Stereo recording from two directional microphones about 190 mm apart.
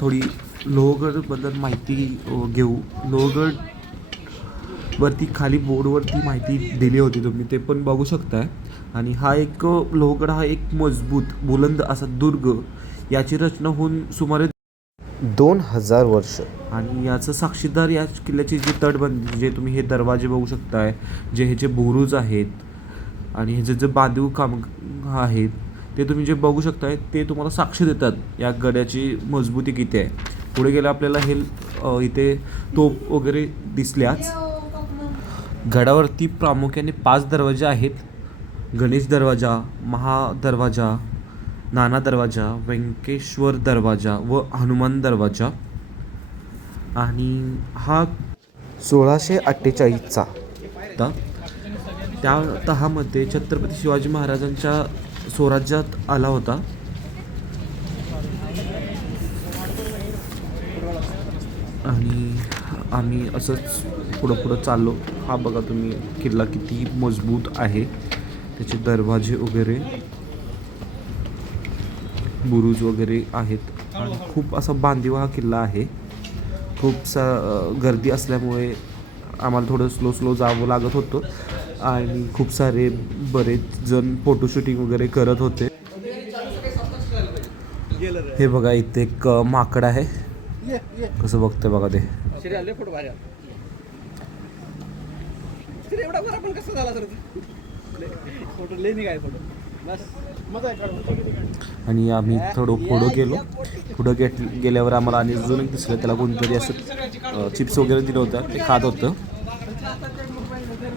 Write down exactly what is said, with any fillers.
थोडी लोहगडबद्दल माहिती घेऊ. लोहगडवरती खाली बोर्डवरती माहिती दिली होती, तुम्ही ते पण बघू शकताय. आणि हा एक लोहगड हा एक मजबूत बुलंद असा दुर्ग, याची रचना होऊन सुमारे दोन हजार वर्ष. आणि याचं साक्षीदार या किल्ल्याची जी तटबंदी, जे तुम्ही हे दरवाजे बघू शकताय, जे ह्याचे बुरुज आहेत आणि ह्याचे जे बांधीव काम आहेत ते तुम्ही जे बघू शकताय ते तुम्हाला साक्ष देतात या गडाची मजबूती किती आहे. पुढे गेलं आपल्याला हे इथे तोफ वगैरे दिसल्याच. गडावरती प्रामुख्याने पाच दरवाजे आहेत. गणेश दरवाजा, महादरवाजा, नाना दरवाजा, व्यंकेश्वर दरवाजा व हनुमान दरवाजा. आणि हा सोळाशे अठ्ठेचाळीसचा होता. त्या तहामध्ये छत्रपती शिवाजी महाराजांच्या स्वराज्यात आला होता. आणि आम्ही असंच पुढं पुढं चाललो. हा बघा तुम्ही किल्ला किती मजबूत आहे, त्याचे दरवाजे वगैरे, बुरुज वगैरे आहेत. आणि खूप असा बांधीव हा किल्ला आहे. खूप सा गर्दी असल्यामुळे आम्हाला थोडं स्लो स्लो जावं लागत होतं. आणि खूप सारे बरेच जण फोटोशूटिंग वगैरे करत होते. हे बघा इथे एक माकड आहे, कसं बघतोय बघा ते. आणि आम्ही थोडं पुढं गेलो. पुढं गेट गेल्यावर आम्हाला आणि अजून एक दिसलं, त्याला कोणतरी असं चिप्स वगैरे दिलं होतं, ते खात होतं.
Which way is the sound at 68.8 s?
15° right (ahead or behind).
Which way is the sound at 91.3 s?
15° right (ahead or behind).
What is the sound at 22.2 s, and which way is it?
A man's voice, 10° right (ahead or behind).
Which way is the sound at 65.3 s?
10° right (ahead or behind).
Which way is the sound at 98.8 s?
50° right (ahead or behind).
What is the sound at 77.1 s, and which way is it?
Speech, 15° right (ahead or behind).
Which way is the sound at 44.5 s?
20° right (ahead or behind).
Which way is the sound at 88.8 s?
15° right (ahead or behind).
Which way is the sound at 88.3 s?
20° right (ahead or behind).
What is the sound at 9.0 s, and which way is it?
Speech, 15° right (ahead or behind).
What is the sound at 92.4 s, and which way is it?
Speech, 55° right (ahead or behind).